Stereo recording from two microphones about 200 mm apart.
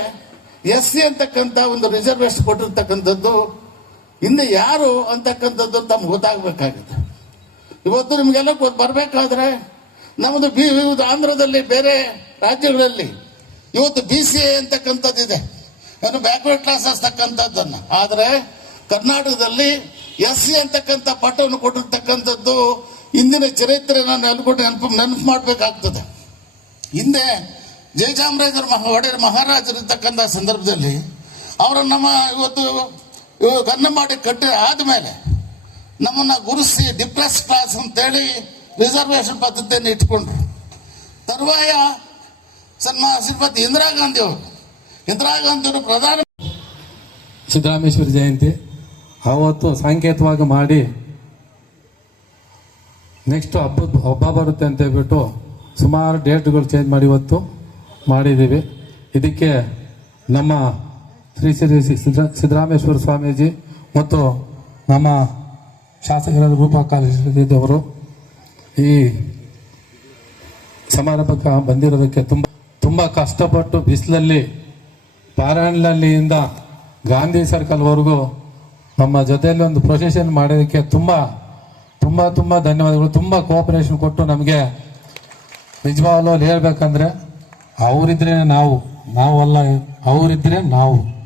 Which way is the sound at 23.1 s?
45° left (ahead or behind).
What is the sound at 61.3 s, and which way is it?
A man's voice, 45° left (ahead or behind).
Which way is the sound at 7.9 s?
50° left (ahead or behind).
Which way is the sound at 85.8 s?
45° left (ahead or behind).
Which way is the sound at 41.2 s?
45° left (ahead or behind).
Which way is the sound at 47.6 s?
40° left (ahead or behind).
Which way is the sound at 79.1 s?
45° left (ahead or behind).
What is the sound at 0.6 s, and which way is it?
A man's voice, 50° left (ahead or behind).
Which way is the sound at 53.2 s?
50° left (ahead or behind).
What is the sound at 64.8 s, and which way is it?
A man's voice, 40° left (ahead or behind).